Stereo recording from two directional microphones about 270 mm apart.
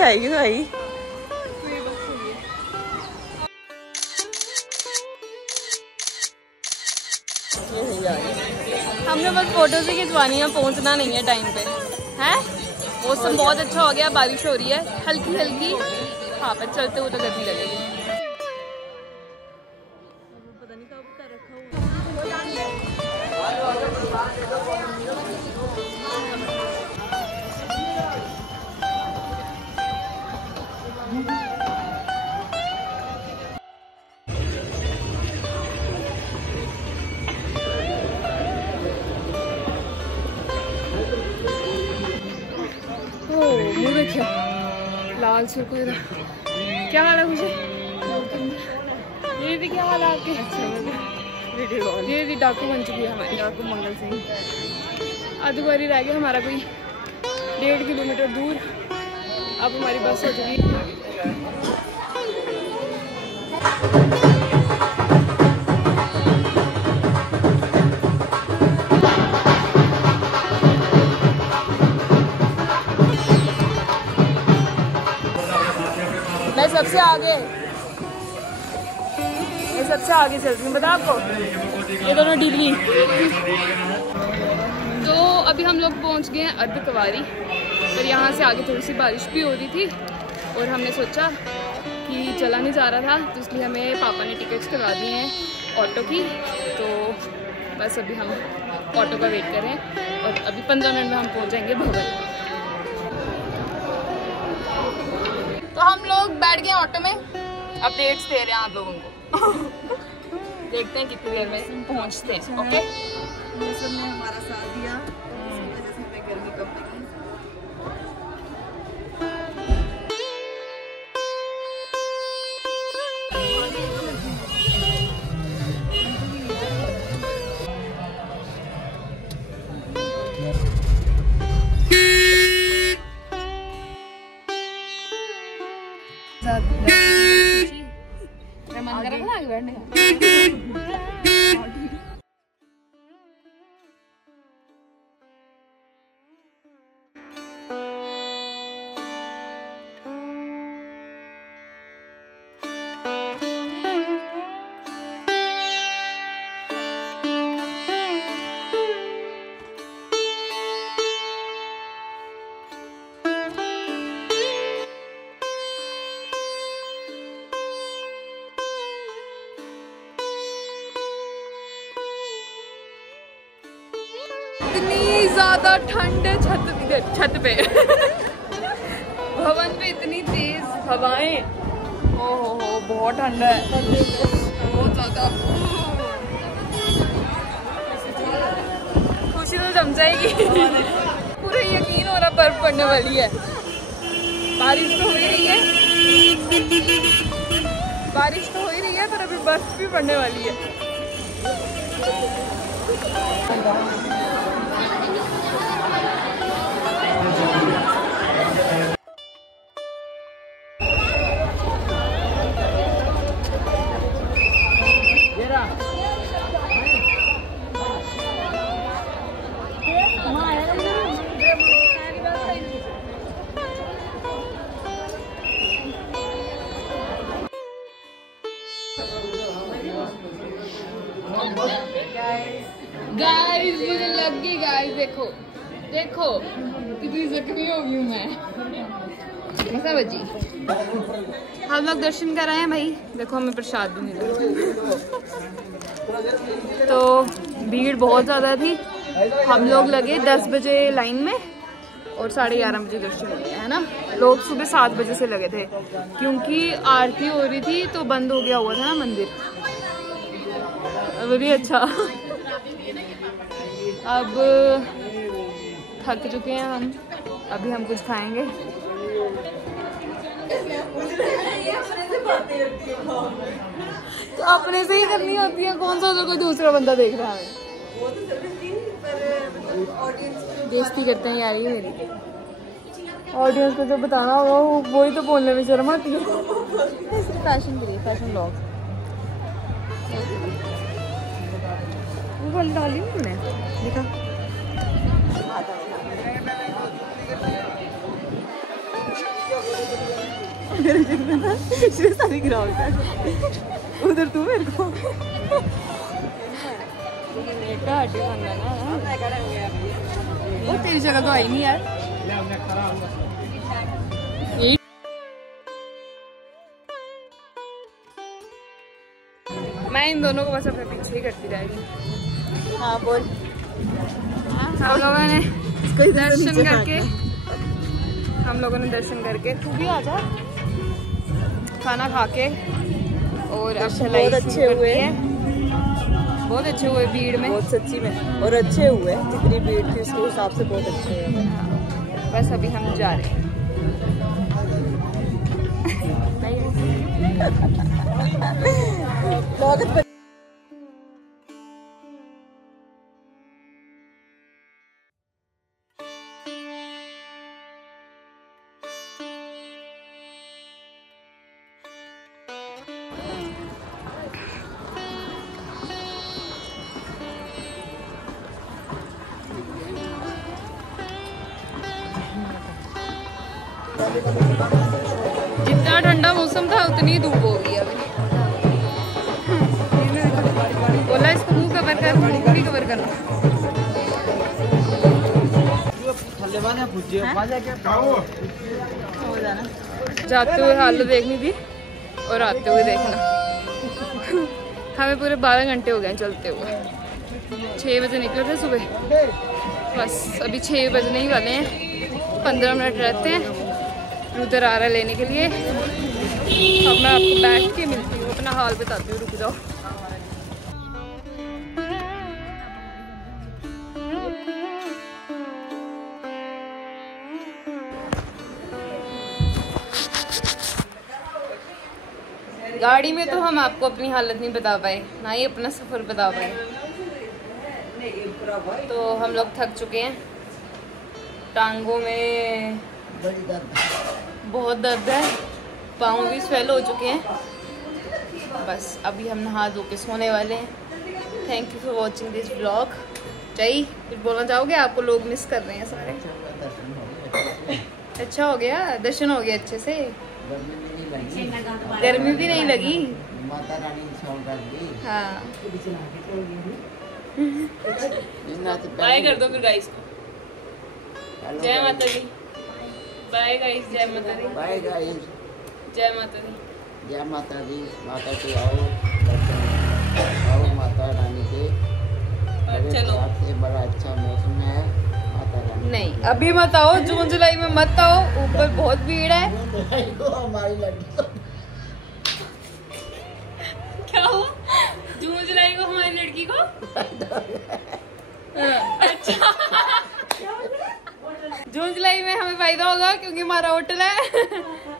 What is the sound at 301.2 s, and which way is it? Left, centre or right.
Speech, centre.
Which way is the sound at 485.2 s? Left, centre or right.
Right.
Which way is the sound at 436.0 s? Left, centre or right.
Centre.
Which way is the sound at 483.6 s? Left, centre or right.
Right.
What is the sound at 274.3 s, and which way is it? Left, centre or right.
Speech, centre.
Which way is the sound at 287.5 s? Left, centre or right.
Centre.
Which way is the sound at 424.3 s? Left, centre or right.
Centre.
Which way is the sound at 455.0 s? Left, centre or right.
Centre.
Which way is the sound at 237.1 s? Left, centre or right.
Centre.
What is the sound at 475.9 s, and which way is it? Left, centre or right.
A man's voice, centre.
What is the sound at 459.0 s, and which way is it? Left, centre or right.
A woman's voice, right.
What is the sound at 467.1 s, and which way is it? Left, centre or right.
Speech, centre.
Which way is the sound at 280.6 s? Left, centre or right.
Centre.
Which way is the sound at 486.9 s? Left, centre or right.
Centre.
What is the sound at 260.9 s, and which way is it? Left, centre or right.
Speech, centre.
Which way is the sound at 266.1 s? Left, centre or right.
Centre.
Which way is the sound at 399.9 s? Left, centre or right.
Centre.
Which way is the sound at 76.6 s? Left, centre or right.
Centre.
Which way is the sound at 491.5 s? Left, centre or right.
Centre.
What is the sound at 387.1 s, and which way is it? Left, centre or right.
Speech, centre.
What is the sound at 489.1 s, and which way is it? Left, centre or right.
Chuckle, right.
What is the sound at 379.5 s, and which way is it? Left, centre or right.
Music, centre.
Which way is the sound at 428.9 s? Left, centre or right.
Centre.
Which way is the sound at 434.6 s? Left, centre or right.
Centre.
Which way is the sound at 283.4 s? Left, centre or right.
Centre.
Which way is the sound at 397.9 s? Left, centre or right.
Centre.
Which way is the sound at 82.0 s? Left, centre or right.
Centre.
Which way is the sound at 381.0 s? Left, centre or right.
Centre.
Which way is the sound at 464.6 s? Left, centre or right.
Centre.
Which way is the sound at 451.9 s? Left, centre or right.
Centre.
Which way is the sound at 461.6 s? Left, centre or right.
Right.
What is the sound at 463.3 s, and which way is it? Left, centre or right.
A woman's voice, right.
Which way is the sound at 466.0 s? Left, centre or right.
Right.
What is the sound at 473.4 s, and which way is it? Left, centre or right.
Speech, centre.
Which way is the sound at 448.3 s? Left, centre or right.
Centre.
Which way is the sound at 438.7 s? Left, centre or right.
Centre.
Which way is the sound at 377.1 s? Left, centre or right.
Centre.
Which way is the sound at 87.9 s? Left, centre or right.
Centre.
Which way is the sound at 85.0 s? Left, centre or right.
Centre.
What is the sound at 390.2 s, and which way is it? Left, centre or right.
Speech, centre.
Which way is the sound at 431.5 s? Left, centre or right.
Centre.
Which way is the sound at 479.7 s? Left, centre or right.
Left.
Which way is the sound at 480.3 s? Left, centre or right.
Centre.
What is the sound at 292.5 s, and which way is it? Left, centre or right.
Speech, centre.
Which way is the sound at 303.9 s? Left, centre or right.
Centre.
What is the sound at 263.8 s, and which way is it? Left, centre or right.
Speech, centre.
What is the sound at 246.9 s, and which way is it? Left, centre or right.
A woman's voice, centre.